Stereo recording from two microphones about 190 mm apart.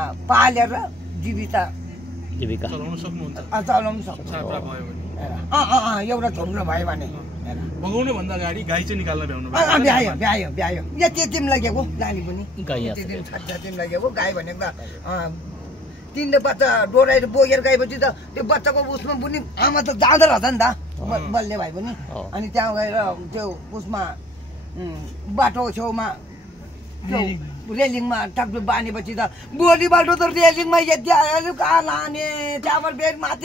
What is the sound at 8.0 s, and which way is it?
Speech, 30° right (ahead or behind).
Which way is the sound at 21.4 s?
15° right (ahead or behind).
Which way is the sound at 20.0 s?
15° left (ahead or behind).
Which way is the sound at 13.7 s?
60° left (ahead or behind).